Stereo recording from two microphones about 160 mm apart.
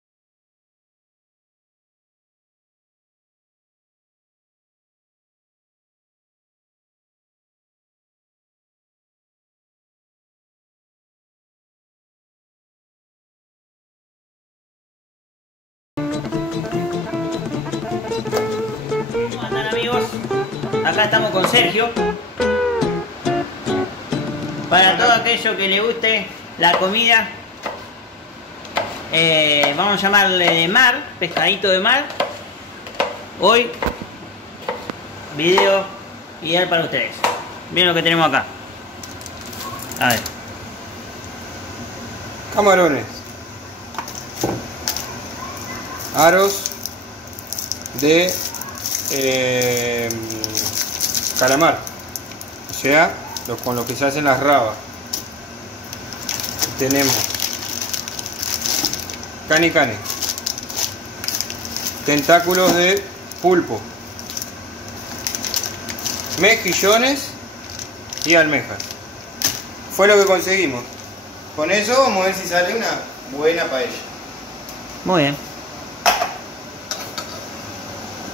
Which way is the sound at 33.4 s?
15° left (ahead or behind).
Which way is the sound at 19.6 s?
5° left (ahead or behind).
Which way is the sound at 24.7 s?
25° left (ahead or behind).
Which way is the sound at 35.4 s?
15° left (ahead or behind).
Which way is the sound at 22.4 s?
Centre (ahead or behind).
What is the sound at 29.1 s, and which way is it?
A man's voice, 20° left (ahead or behind).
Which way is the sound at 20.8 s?
20° left (ahead or behind).